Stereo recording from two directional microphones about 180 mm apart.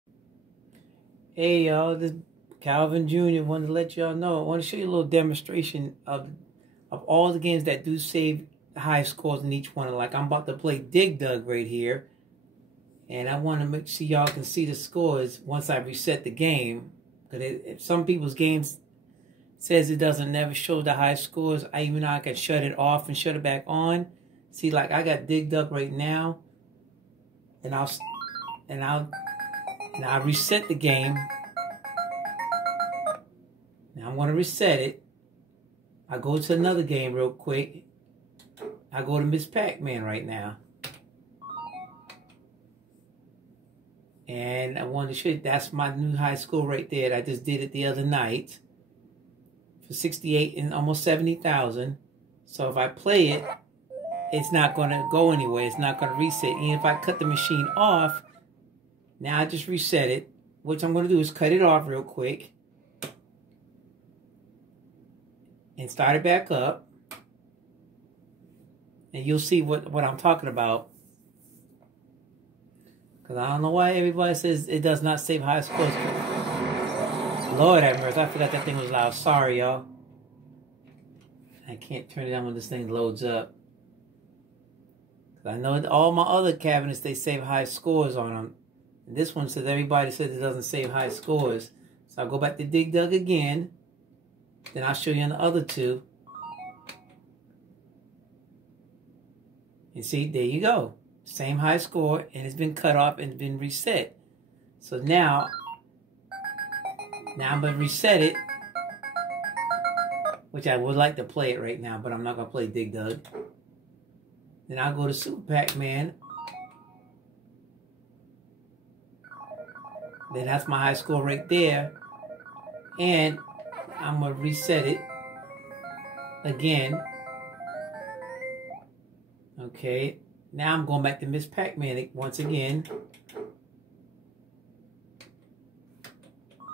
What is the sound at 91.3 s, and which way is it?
Speech, 40° right (ahead or behind).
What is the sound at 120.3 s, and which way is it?
Speech, 40° right (ahead or behind).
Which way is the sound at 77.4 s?
40° right (ahead or behind).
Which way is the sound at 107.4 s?
40° right (ahead or behind).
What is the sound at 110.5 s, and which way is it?
Speech, 40° right (ahead or behind).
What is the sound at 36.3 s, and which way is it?
Speech, 35° right (ahead or behind).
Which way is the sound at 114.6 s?
40° right (ahead or behind).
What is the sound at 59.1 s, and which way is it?
Speech, 40° right (ahead or behind).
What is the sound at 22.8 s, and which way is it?
Speech, 40° right (ahead or behind).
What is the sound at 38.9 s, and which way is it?
Speech, 35° right (ahead or behind).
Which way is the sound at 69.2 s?
45° right (ahead or behind).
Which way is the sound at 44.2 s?
40° right (ahead or behind).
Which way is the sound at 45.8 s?
40° right (ahead or behind).